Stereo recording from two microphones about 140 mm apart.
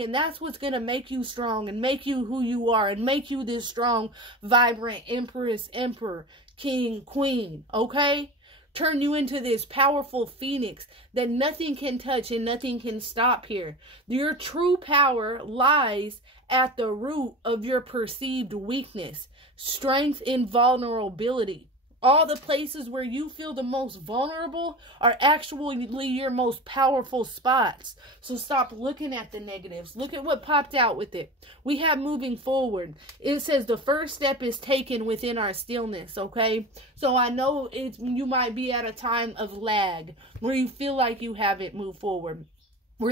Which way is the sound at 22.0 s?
45° right (ahead or behind).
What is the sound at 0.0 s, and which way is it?
A woman's voice, 40° right (ahead or behind).